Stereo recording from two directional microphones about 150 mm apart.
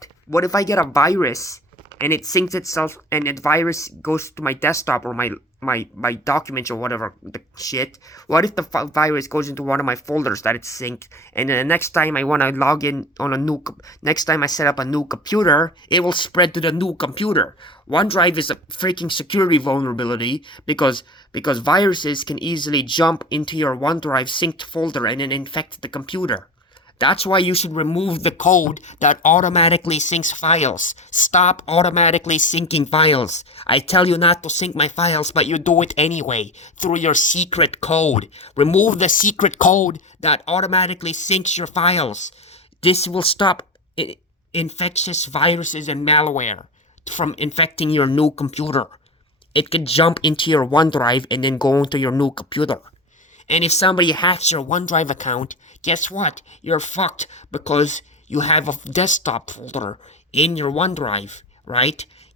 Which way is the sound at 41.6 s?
50° left (ahead or behind).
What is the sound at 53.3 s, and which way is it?
A woman's voice, 55° left (ahead or behind).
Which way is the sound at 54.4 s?
50° left (ahead or behind).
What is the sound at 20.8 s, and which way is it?
Speech, 30° left (ahead or behind).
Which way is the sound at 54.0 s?
30° left (ahead or behind).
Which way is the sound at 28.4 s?
60° left (ahead or behind).